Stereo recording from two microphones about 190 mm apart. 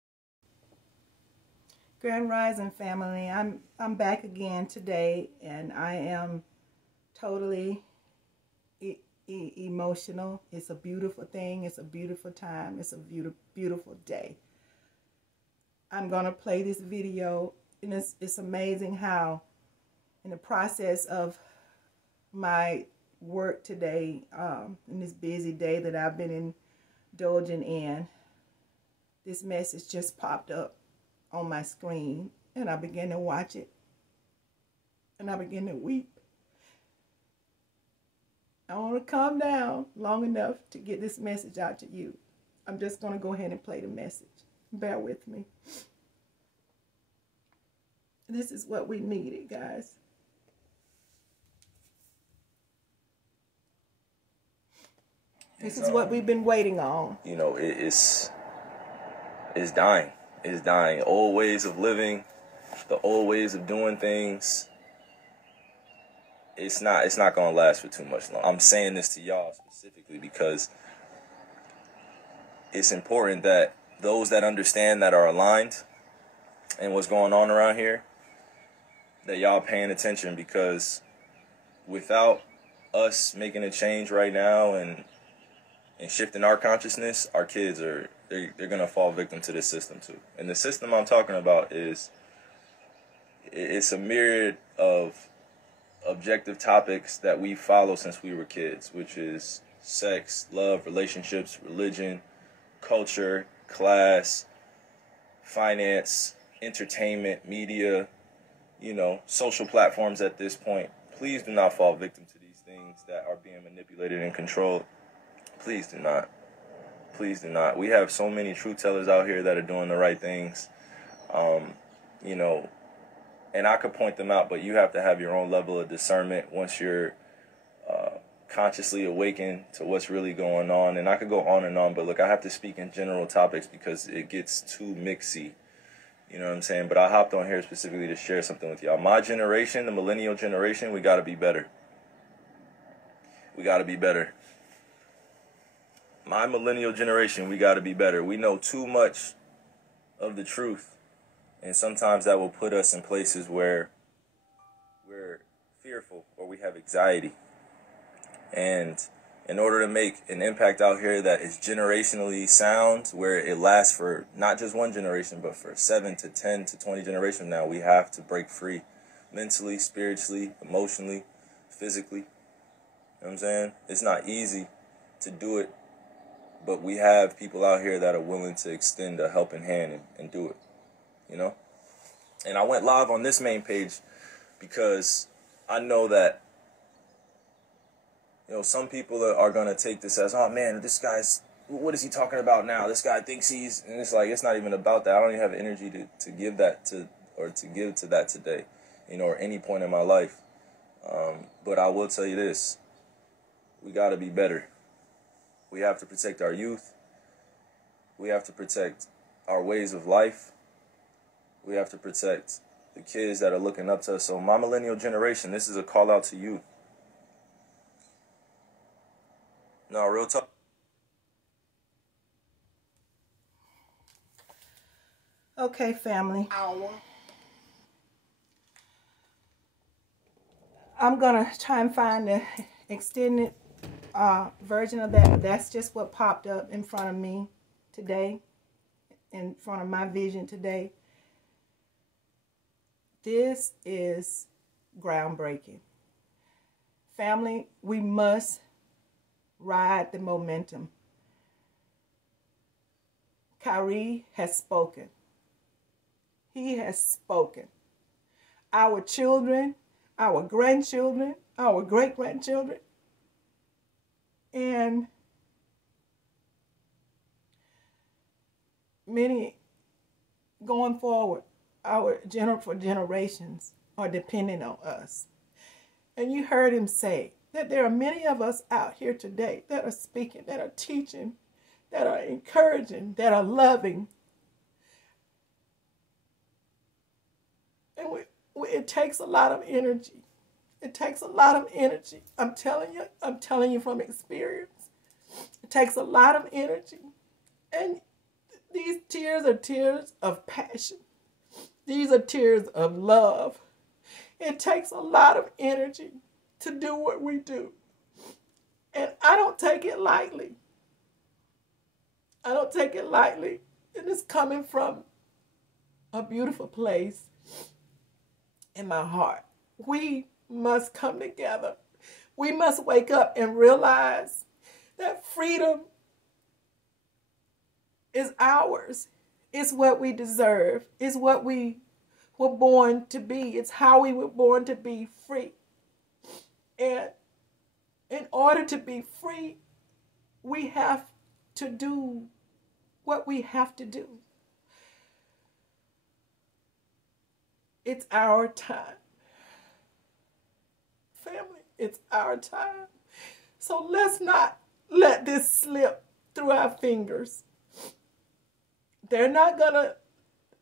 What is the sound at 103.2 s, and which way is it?
Speech, 60° right (ahead or behind).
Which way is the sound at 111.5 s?
60° right (ahead or behind).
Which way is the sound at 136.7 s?
60° right (ahead or behind).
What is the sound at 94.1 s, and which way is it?
Speech, 60° right (ahead or behind).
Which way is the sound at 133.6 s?
5° left (ahead or behind).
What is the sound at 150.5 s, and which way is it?
Speech, 60° right (ahead or behind).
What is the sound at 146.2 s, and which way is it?
Speech, 60° right (ahead or behind).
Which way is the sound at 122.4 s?
50° right (ahead or behind).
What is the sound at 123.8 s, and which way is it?
Speech, 60° right (ahead or behind).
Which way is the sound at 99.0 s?
5° left (ahead or behind).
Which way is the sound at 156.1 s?
40° right (ahead or behind).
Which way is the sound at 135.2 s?
5° left (ahead or behind).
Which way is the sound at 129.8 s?
50° right (ahead or behind).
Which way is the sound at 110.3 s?
5° left (ahead or behind).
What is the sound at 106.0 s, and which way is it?
Speech, 5° left (ahead or behind).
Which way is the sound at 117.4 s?
60° right (ahead or behind).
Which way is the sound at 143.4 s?
60° right (ahead or behind).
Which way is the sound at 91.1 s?
55° right (ahead or behind).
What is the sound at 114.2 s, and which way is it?
Speech, 55° right (ahead or behind).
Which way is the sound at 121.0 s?
60° right (ahead or behind).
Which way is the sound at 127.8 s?
55° right (ahead or behind).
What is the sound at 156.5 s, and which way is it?
Speech, 60° right (ahead or behind).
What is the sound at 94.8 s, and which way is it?
Speech, 35° right (ahead or behind).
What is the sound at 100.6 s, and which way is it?
Speech, 60° right (ahead or behind).